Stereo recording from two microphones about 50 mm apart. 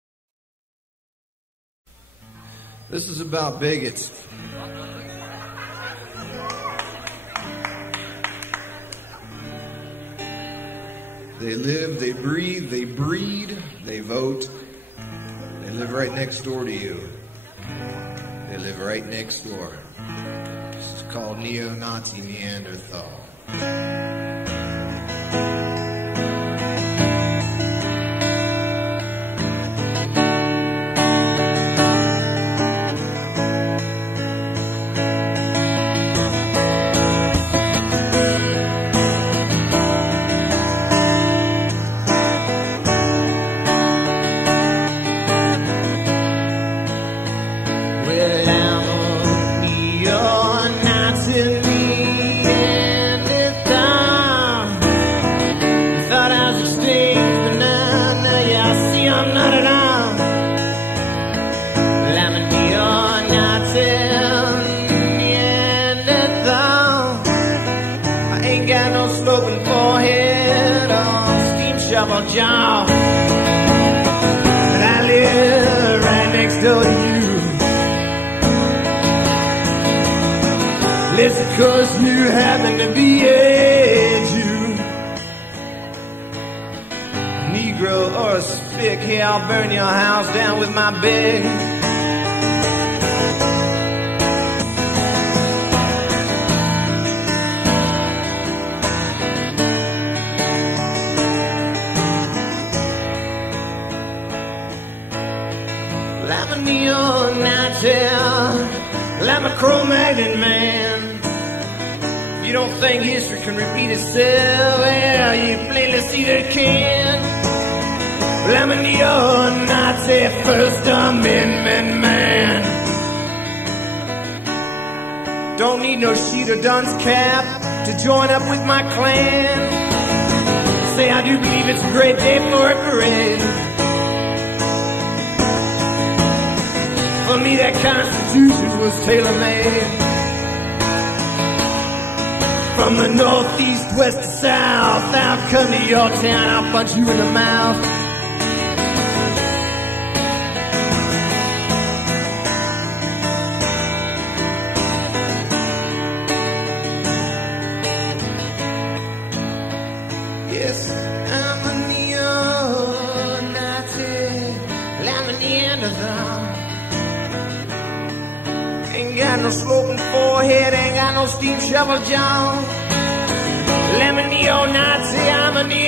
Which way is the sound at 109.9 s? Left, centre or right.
Right.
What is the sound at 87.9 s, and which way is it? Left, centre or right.
Music, right.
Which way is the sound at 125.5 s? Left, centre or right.
Right.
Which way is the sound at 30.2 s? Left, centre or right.
Right.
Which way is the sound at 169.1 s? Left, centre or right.
Right.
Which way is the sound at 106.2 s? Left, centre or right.
Right.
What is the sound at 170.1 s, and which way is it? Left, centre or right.
Music, right.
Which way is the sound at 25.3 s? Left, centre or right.
Right.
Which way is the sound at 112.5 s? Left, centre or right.
Right.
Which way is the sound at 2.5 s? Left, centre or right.
Right.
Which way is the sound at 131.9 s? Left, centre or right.
Right.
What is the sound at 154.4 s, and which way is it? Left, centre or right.
Music, right.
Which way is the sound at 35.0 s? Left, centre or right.
Right.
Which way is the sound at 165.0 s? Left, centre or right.
Right.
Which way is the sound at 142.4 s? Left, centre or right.
Right.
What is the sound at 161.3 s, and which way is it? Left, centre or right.
Music, right.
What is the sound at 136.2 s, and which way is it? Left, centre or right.
Music, right.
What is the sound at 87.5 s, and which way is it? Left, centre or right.
Music, right.